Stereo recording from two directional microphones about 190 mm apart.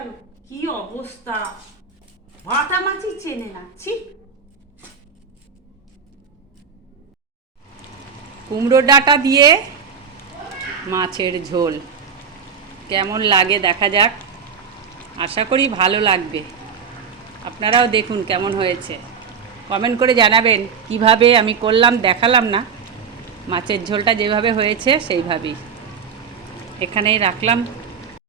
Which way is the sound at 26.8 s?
30° right (ahead or behind).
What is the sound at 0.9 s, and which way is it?
Speech, 10° left (ahead or behind).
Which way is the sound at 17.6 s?
25° right (ahead or behind).